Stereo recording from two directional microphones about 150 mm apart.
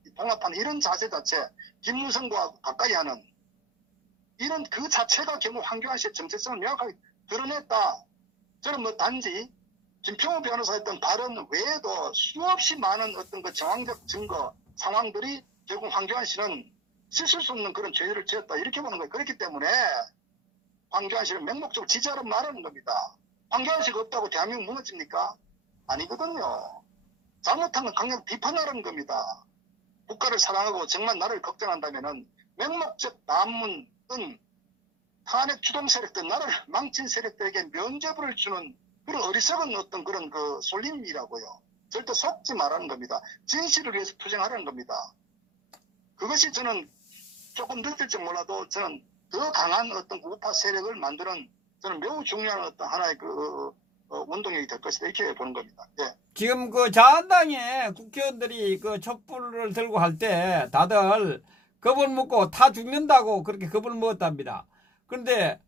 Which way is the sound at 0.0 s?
25° right (ahead or behind).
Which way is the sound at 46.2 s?
25° right (ahead or behind).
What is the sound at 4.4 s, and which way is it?
A man's voice, 30° right (ahead or behind).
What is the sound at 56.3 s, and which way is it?
Speech, 10° right (ahead or behind).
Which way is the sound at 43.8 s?
25° right (ahead or behind).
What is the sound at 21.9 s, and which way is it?
A woman's voice, 25° right (ahead or behind).